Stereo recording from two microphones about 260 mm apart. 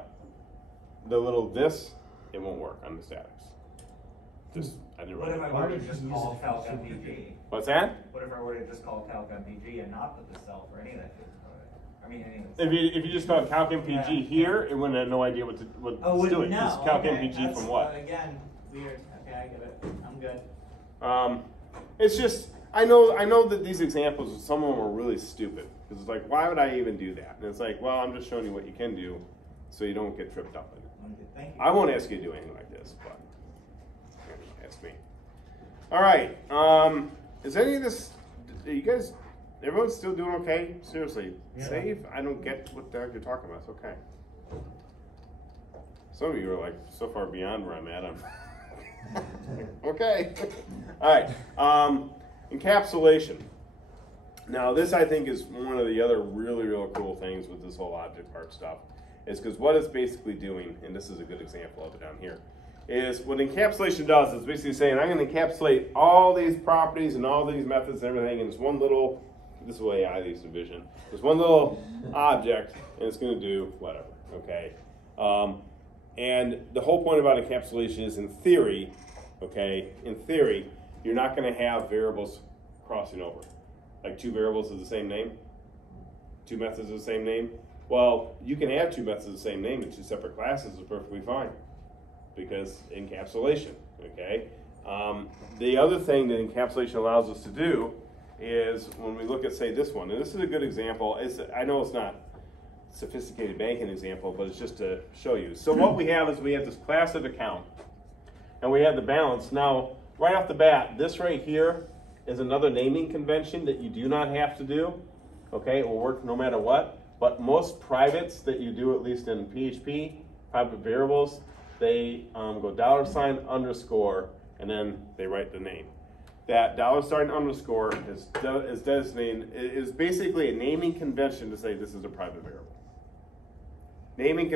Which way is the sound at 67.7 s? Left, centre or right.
Centre.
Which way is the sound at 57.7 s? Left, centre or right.
Centre.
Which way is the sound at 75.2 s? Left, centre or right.
Right.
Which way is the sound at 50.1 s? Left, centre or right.
Centre.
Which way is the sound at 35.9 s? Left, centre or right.
Centre.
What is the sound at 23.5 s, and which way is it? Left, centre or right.
A man's voice, centre.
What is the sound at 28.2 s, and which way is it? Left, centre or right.
A man's voice, centre.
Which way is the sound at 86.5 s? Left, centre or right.
Centre.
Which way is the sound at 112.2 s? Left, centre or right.
Centre.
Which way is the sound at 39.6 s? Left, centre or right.
Centre.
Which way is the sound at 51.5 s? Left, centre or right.
Centre.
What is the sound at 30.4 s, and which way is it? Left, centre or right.
A man's voice, centre.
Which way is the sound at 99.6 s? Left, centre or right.
Centre.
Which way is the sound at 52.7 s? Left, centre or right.
Centre.